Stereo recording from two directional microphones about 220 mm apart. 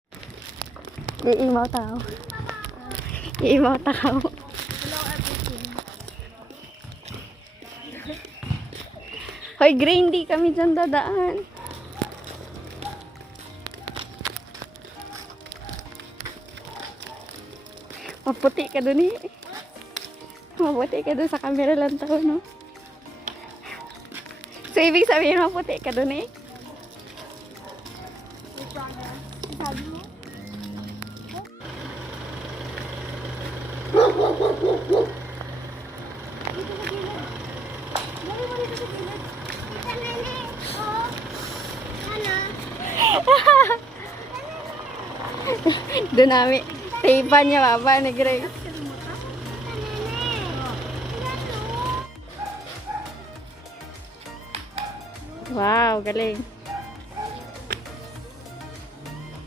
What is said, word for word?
Iing mau tao. Iing mau tao. Hoy, green di kami dyan dadaan. Maputi ka dun eh. Maputi ka dun sa camera lang tao, no? So, ibig sabihin, maputi ka dun eh. Sabi mo? Doon namin, taipan niya baba ni Grace. Wow, galing.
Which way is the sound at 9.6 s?
5° left (ahead or behind).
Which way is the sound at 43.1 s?
Centre (ahead or behind).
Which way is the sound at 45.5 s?
15° left (ahead or behind).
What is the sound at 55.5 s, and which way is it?
Speech, 15° left (ahead or behind).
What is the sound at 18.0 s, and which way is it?
Speech, centre (ahead or behind).